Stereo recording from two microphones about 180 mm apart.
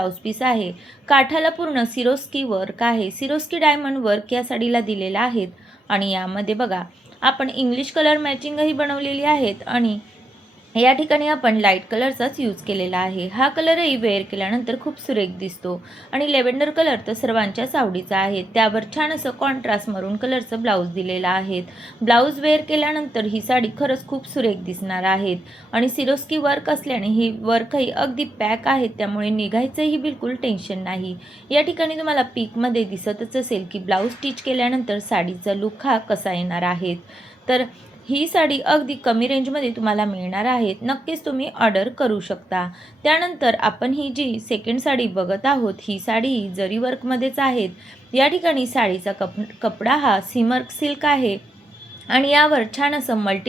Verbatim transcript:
Blouse piece आहे. काठाला पूर्ण सिरोस्की वर्क आहे. सिरोस्की डायमंड वर्क या साडीला दिलेला आहे आणि यामध्ये बघा आपण इंग्लिश कलर मॅचिंगही बनवलेली आहेत आणि या ठिकाणी आपण लाईट कलरचाच यूज केलेला आहे. हा कलरही वेअर केल्यानंतर खूप सुरेख दिसतो आणि लेव्हेंडर कलर तर सर्वांच्याच आवडीचा आहे. त्यावर छान असं कॉन्ट्रास्ट मरून कलरचं ब्लाऊज दिलेला आहे. ब्लाऊज वेअर केल्यानंतर ही साडी खरंच खूप सुरेख दिसणार आहेत आणि सिरोस्की वर्क असल्याने ही वर्कही अगदी पॅक आहे, त्यामुळे निघायचंही बिलकुल टेन्शन नाही. या ठिकाणी तुम्हाला पीकमध्ये दिसतच असेल की ब्लाऊज स्टिच केल्यानंतर साडीचा लुक हा कसा येणार आहे. तर ही साडी अगदी कमी रेंजमध्ये तुम्हाला मिळणार आहेत. नक्कीच तुम्ही ऑर्डर करू शकता. त्यानंतर आपण ही जी सेकंड साडी बघत आहोत ही साडी जरी वर्कमध्येच आहेत. या ठिकाणी साडीचा कप कपडा हा सिमर्क सिल्क आहे आणि यावर छान असं मल्टी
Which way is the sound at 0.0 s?
5° right (ahead or behind).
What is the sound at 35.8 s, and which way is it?
A woman's voice, 5° right (ahead or behind).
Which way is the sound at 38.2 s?
5° right (ahead or behind).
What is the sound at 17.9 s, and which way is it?
A woman's voice, 5° right (ahead or behind).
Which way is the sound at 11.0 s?
5° right (ahead or behind).